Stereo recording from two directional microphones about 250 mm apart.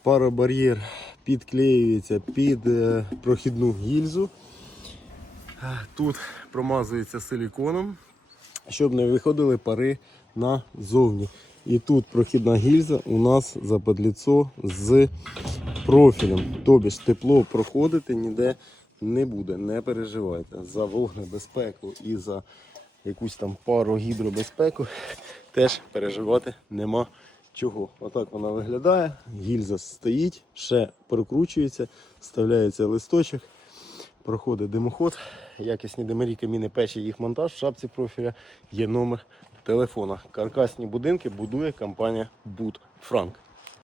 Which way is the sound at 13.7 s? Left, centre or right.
Centre.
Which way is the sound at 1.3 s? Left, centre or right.
Left.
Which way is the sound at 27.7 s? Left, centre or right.
Centre.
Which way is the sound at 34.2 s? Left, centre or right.
Left.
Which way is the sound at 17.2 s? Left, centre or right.
Centre.